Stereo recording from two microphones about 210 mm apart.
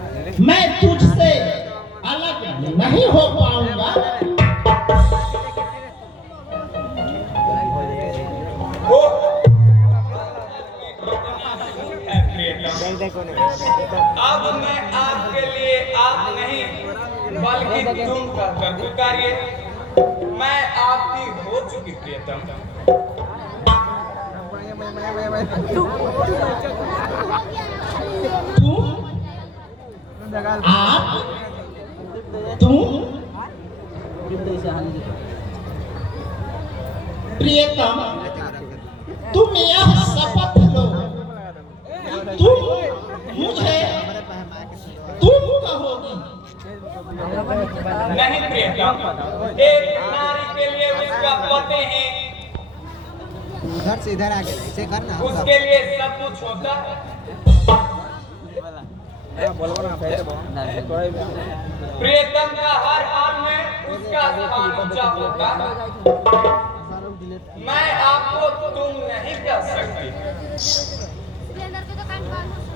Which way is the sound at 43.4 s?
25° left (ahead or behind).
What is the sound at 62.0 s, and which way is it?
A man's voice, 25° left (ahead or behind).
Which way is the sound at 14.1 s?
30° left (ahead or behind).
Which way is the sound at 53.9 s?
30° left (ahead or behind).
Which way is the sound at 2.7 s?
25° left (ahead or behind).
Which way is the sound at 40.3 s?
25° left (ahead or behind).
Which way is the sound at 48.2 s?
25° left (ahead or behind).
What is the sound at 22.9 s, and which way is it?
Speech, 30° left (ahead or behind).